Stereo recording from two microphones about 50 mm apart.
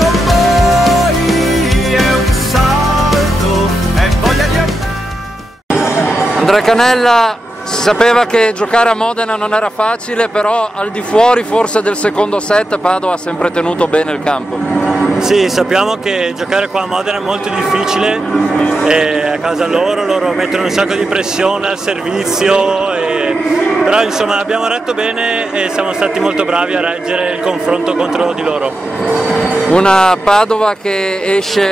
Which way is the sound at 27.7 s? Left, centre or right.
Centre.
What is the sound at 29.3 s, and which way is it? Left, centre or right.
Speech, centre.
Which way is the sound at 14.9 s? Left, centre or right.
Centre.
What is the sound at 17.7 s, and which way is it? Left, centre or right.
Speech, centre.